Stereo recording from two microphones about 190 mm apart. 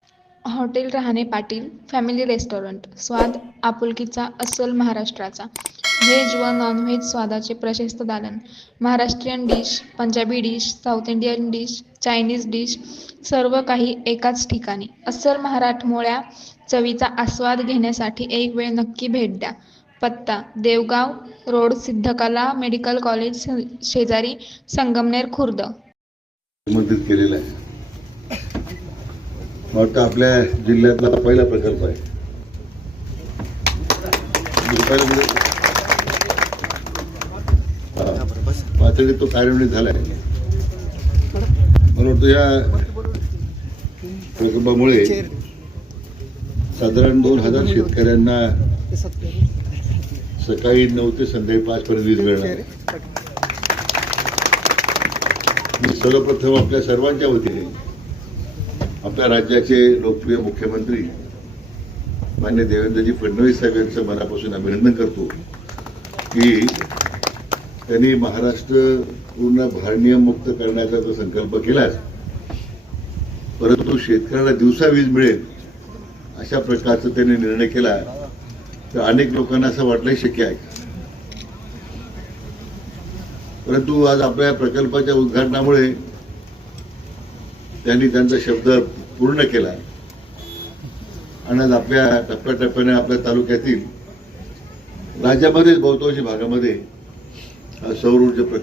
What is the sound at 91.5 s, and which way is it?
A man's voice, 5° right (ahead or behind).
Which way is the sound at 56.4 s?
30° right (ahead or behind).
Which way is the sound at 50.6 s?
30° right (ahead or behind).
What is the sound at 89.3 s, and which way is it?
A man's voice, 5° left (ahead or behind).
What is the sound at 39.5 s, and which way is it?
A man's voice, 20° right (ahead or behind).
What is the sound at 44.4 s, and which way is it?
A man's voice, 50° right (ahead or behind).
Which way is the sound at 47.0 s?
30° right (ahead or behind).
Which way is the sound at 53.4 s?
30° right (ahead or behind).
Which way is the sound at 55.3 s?
55° right (ahead or behind).